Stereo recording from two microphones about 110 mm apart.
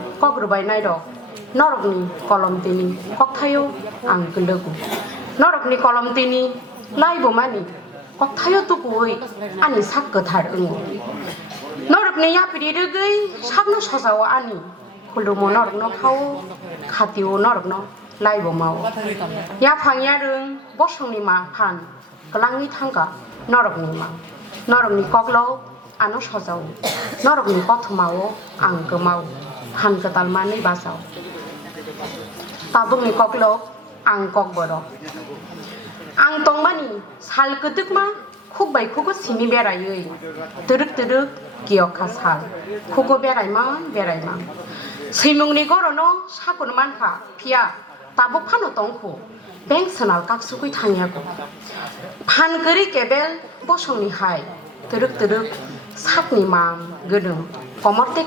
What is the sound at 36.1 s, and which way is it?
A woman's voice, 25° left (ahead or behind).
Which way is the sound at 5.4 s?
25° left (ahead or behind).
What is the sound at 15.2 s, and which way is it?
A man's voice, 15° left (ahead or behind).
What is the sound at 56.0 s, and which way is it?
A woman's voice, 25° left (ahead or behind).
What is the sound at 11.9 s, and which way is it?
A woman's voice, 25° left (ahead or behind).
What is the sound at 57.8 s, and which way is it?
A woman's voice, 30° left (ahead or behind).